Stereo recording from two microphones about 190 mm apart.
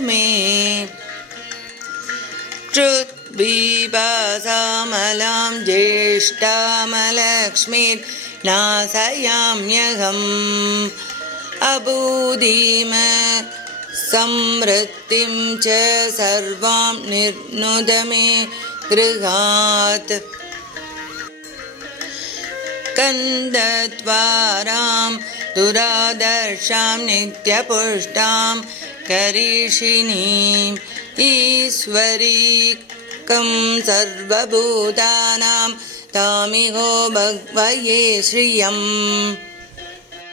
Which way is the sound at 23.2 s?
25° right (ahead or behind).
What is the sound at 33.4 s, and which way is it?
Mantra, 35° right (ahead or behind).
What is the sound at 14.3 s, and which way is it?
Music, 30° right (ahead or behind).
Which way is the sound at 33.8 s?
20° right (ahead or behind).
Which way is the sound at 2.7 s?
10° right (ahead or behind).